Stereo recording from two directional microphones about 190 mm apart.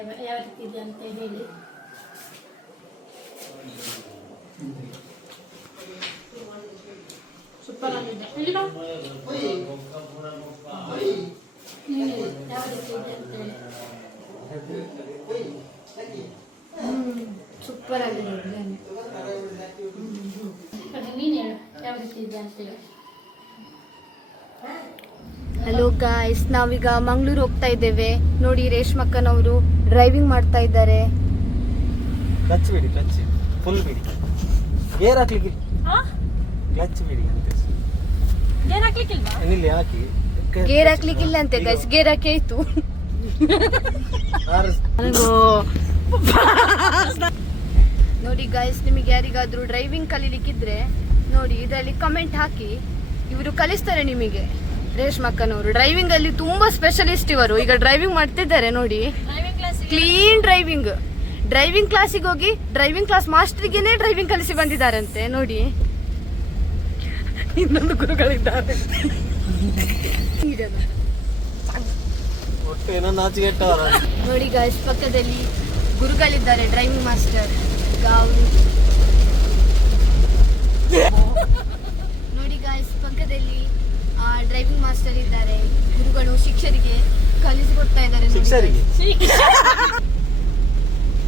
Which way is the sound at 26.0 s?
20° right (ahead or behind).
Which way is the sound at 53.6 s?
Centre (ahead or behind).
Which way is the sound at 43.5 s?
30° left (ahead or behind).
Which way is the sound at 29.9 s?
15° right (ahead or behind).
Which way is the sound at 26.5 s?
10° right (ahead or behind).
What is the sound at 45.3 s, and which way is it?
Speech, 10° left (ahead or behind).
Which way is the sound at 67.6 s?
10° right (ahead or behind).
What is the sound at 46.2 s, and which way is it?
Snicker, 5° left (ahead or behind).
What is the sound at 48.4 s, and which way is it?
Speech, 5° left (ahead or behind).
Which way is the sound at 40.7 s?
Centre (ahead or behind).